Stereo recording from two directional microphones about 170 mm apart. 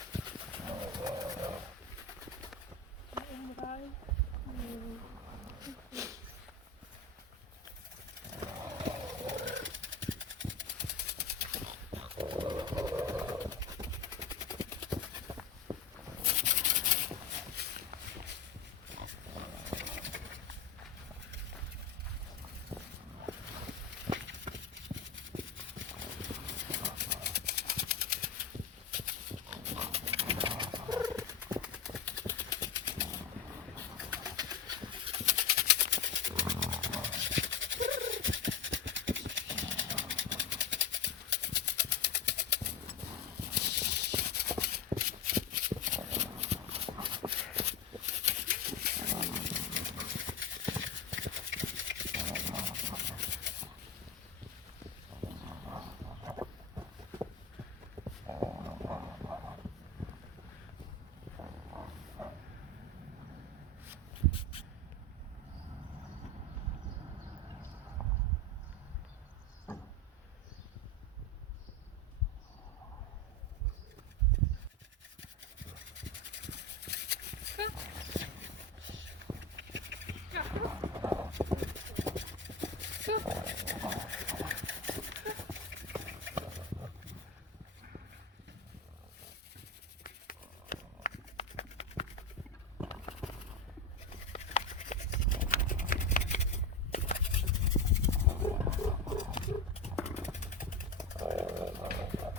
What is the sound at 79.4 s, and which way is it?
Horse, 90° right.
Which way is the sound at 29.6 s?
40° right (ahead or behind).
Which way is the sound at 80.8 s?
20° right (ahead or behind).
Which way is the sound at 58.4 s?
15° right (ahead or behind).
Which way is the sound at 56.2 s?
20° right (ahead or behind).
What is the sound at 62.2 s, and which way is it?
Vehicle, 20° right (ahead or behind).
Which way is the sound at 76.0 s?
90° right.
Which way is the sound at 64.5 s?
30° left (ahead or behind).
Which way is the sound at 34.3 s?
25° right (ahead or behind).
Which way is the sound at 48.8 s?
90° right.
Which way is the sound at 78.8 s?
90° right.